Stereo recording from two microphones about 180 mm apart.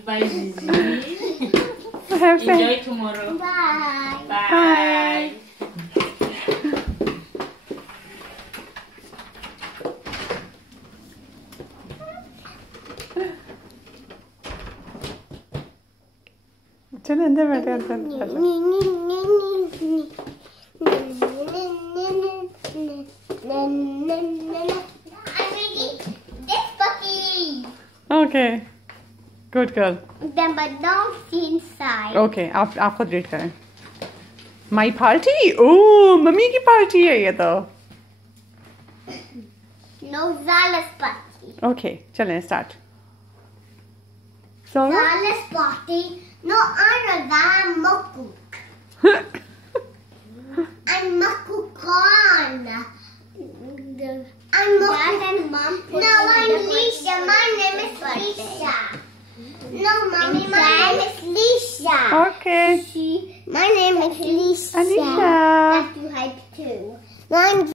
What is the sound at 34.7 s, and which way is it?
Speech, 5° right (ahead or behind).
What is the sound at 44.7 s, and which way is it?
A woman's voice, 10° right (ahead or behind).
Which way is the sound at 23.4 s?
10° right (ahead or behind).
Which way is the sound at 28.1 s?
5° right (ahead or behind).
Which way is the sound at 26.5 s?
15° right (ahead or behind).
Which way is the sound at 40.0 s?
10° right (ahead or behind).